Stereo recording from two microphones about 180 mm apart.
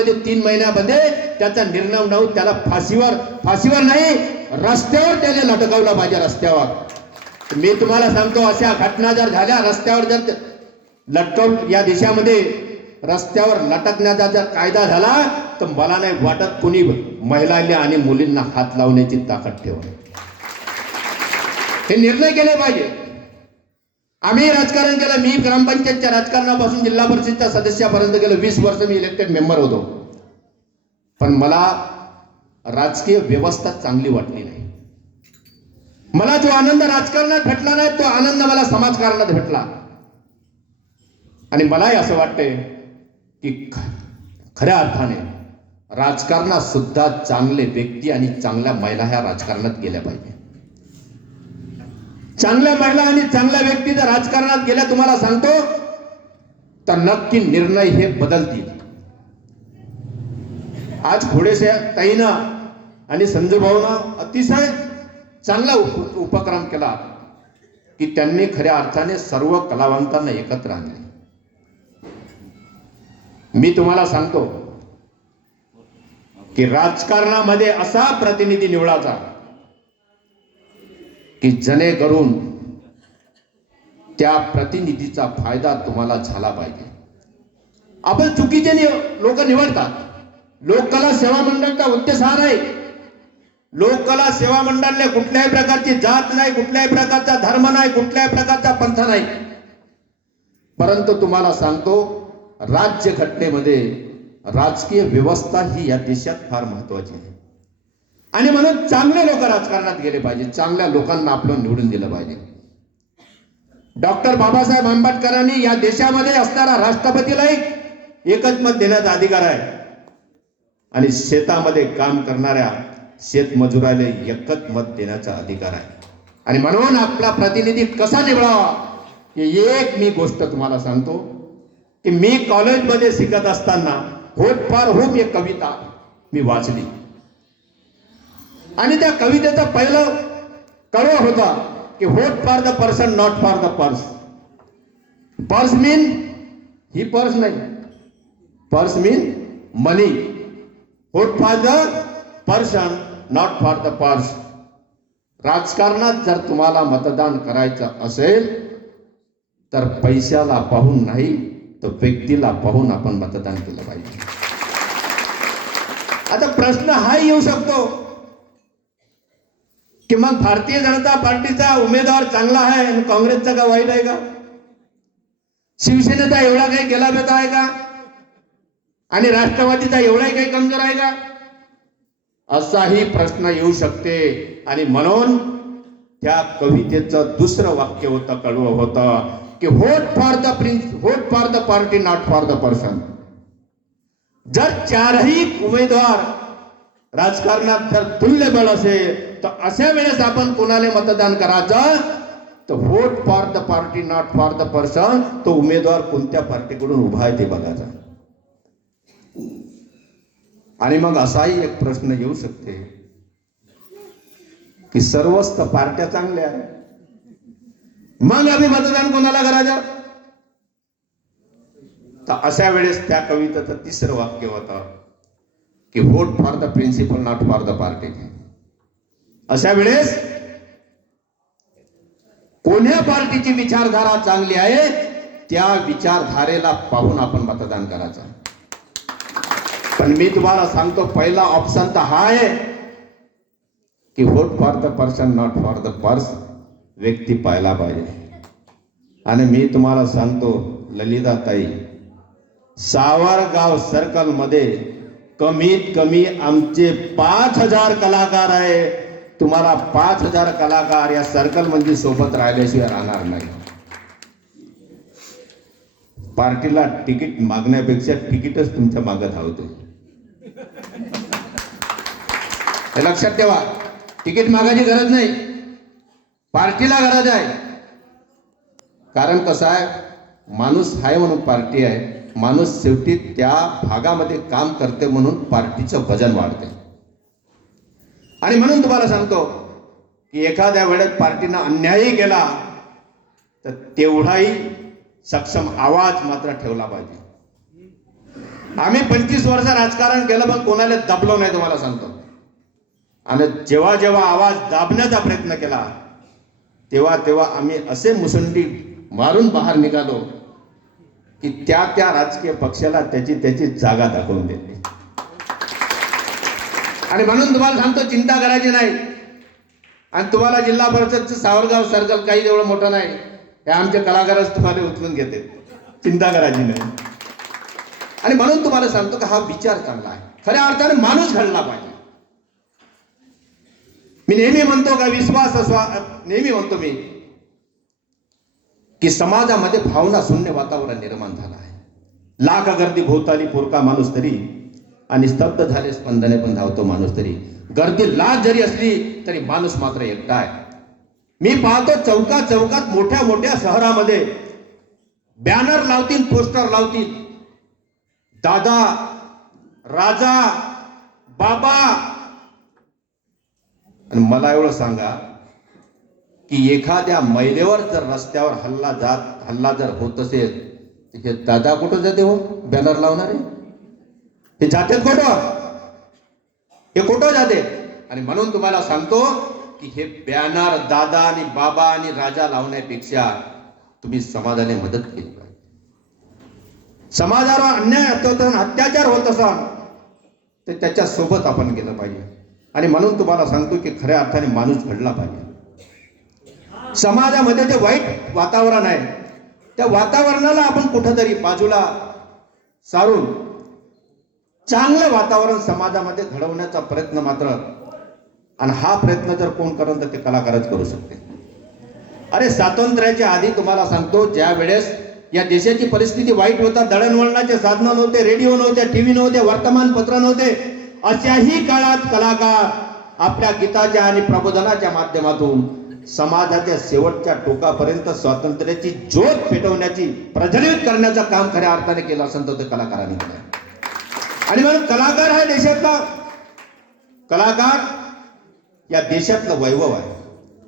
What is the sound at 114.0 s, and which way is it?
A man's voice, 55° right (ahead or behind).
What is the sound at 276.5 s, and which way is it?
A man's voice, 60° right (ahead or behind).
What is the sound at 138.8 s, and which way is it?
A man's voice, 60° right (ahead or behind).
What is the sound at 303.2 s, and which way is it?
A man's voice, 60° right (ahead or behind).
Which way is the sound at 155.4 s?
55° right (ahead or behind).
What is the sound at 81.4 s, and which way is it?
A man's voice, 60° right (ahead or behind).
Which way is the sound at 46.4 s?
60° right (ahead or behind).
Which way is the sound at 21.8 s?
55° right (ahead or behind).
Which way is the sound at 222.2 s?
55° right (ahead or behind).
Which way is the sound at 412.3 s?
60° right (ahead or behind).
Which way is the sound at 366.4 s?
60° right (ahead or behind).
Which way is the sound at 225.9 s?
60° right (ahead or behind).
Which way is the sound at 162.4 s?
60° right (ahead or behind).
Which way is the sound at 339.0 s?
60° right (ahead or behind).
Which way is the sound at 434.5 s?
55° right (ahead or behind).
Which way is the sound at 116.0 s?
60° right (ahead or behind).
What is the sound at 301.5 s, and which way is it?
A man's voice, 60° right (ahead or behind).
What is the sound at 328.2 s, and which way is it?
A man's voice, 60° right (ahead or behind).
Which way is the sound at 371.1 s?
60° right (ahead or behind).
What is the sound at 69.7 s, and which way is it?
A man's voice, 60° right (ahead or behind).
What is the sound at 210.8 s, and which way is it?
A man's voice, 60° right (ahead or behind).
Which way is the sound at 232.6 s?
55° right (ahead or behind).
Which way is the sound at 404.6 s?
60° right (ahead or behind).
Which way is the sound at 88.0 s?
60° right (ahead or behind).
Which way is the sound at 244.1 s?
60° right (ahead or behind).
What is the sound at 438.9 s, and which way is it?
A man's voice, 55° right (ahead or behind).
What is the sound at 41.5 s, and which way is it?
A man's voice, 55° right (ahead or behind).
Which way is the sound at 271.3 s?
55° right (ahead or behind).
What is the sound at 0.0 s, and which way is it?
A man's voice, 60° right (ahead or behind).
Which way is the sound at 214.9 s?
55° right (ahead or behind).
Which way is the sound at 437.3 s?
55° right (ahead or behind).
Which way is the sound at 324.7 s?
60° right (ahead or behind).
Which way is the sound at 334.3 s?
60° right (ahead or behind).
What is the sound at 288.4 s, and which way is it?
A man's voice, 60° right (ahead or behind).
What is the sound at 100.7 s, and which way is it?
A man's voice, 60° right (ahead or behind).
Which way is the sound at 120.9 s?
60° right (ahead or behind).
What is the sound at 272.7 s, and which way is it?
A man's voice, 55° right (ahead or behind).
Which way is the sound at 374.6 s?
60° right (ahead or behind).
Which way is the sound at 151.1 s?
60° right (ahead or behind).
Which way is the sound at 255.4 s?
55° right (ahead or behind).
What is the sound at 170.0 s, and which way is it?
Speech, 60° right (ahead or behind).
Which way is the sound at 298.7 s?
60° right (ahead or behind).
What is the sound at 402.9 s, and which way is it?
A man's voice, 60° right (ahead or behind).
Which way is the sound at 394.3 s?
60° right (ahead or behind).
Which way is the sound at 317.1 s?
60° right (ahead or behind).